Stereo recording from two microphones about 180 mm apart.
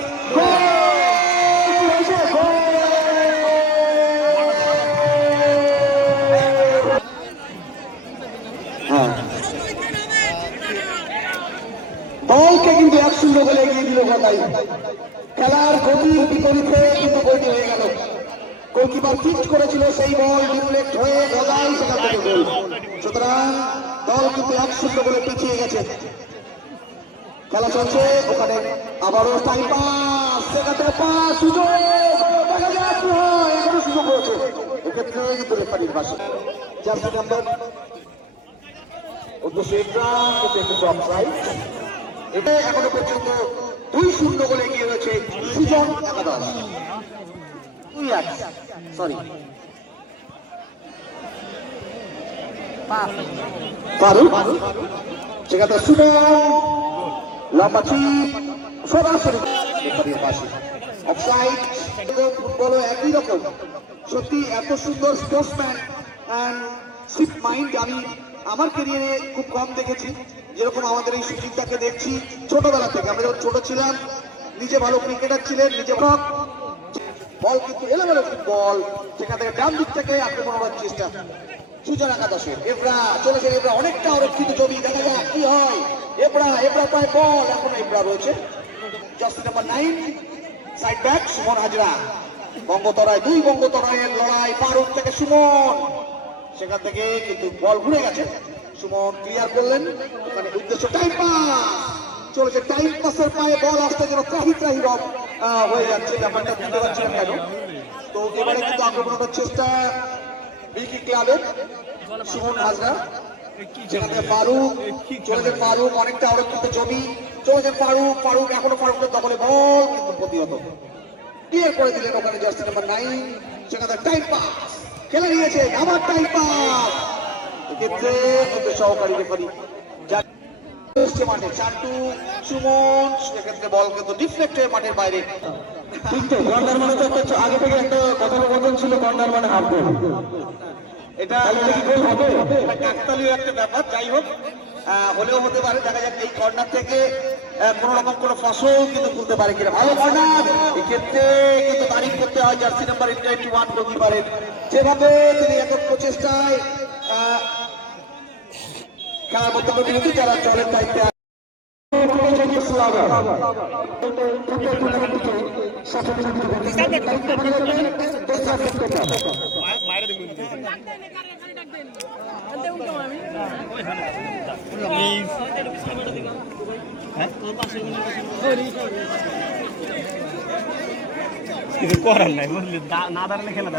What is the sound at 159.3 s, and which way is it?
A man's voice, 50° right (ahead or behind).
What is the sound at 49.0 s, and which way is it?
A man's voice, 15° right (ahead or behind).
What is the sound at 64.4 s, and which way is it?
A man's voice, 20° right (ahead or behind).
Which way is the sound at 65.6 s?
30° right (ahead or behind).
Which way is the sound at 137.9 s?
40° right (ahead or behind).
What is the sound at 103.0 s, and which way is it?
A man's voice, 40° right (ahead or behind).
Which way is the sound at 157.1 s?
55° right (ahead or behind).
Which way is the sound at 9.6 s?
65° left (ahead or behind).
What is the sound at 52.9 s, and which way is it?
A man's voice, 15° left (ahead or behind).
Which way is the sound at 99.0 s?
55° right (ahead or behind).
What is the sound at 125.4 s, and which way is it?
A man's voice, 45° right (ahead or behind).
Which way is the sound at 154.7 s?
60° right (ahead or behind).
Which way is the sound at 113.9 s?
50° right (ahead or behind).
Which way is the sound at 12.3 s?
50° right (ahead or behind).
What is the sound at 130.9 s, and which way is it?
A man's voice, 50° right (ahead or behind).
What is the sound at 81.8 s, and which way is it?
A man's voice, 55° right (ahead or behind).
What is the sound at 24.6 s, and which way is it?
A man's voice, 20° right (ahead or behind).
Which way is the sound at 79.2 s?
30° right (ahead or behind).